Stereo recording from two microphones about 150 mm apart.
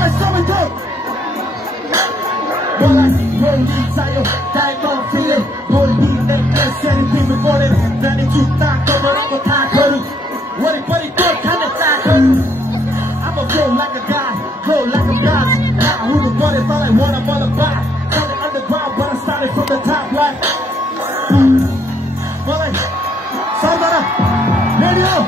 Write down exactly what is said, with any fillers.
Wala rolling sa'yo dahil mga feeling Goldy necklace anything before it 나는 죽다 꺼버리고 다 걸음 워리버리 또 타면 다 걸음 I'ma roll like a god, roll like a god 나 후루거려 fall like what I'm on the back Started underground but I started from the top like Well like Sandara Radio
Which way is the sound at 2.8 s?
15° right (ahead or behind).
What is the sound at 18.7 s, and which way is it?
Music, 20° right (ahead or behind).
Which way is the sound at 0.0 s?
20° right (ahead or behind).